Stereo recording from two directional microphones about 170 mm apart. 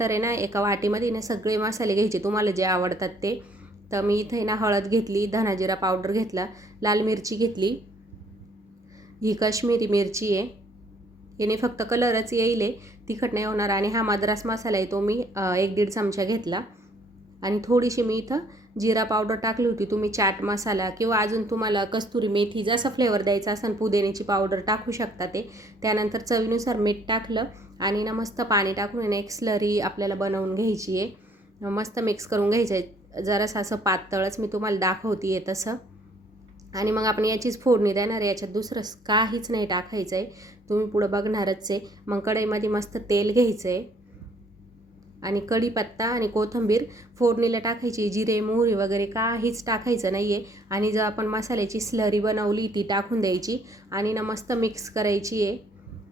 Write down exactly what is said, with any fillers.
तर आहे ना एका वाटीमध्ये ना सगळे मसाले घ्यायचे तुम्हाला जे आवडतात ते. तर मी इथे ना हळद घेतली, धना जिरा पावडर घेतला, लाल मिरची घेतली, ही काश्मीरी मिरची आहे, याने फक्त कलरच येईल, तिखट नाही होणार. आणि हा मद्रास मसाला आहे तो मी एक दीड चमचा घेतला. आणि थोडीशी मी इथं जिरा पावडर टाकली होती. तुम्ही चाट मसाला किंवा अजून तुम्हाला कस्तुरी मेथी जसं फ्लेवर द्यायचा असेल पुदिन्याची पावडर टाकू शकता ते. त्यानंतर चवीनुसार मीठ टाकलं आणि ना मस्त पाणी टाकून ना एक स्लरी आपल्याला बनवून घ्यायची आहे. मस्त मिक्स करून घ्यायचं आहे, जरासं असं पातळच मी तुम्हाला दाखवते आहे तसं. आणि मग आपण याचीच फोडणी देणार आहे, याच्यात दुसरं काहीच नाही टाकायचं आहे, तुम्ही पुढं बघणारच आहे. मग कढईमध्ये मस्त तेल घ्यायचं आहे आणि कढीपत्ता आणि कोथिंबीर फोडणीला टाकायची, जिरे मोहरी वगैरे काहीच टाकायचं नाही आहे. आणि जर आपण मसाल्याची स्लरी बनवली ती टाकून द्यायची आणि ना मस्त मिक्स करायची आहे.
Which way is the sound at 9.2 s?
20° right (ahead or behind).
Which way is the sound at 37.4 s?
20° right (ahead or behind).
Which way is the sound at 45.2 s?
20° right (ahead or behind).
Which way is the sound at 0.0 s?
15° right (ahead or behind).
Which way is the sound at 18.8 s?
20° right (ahead or behind).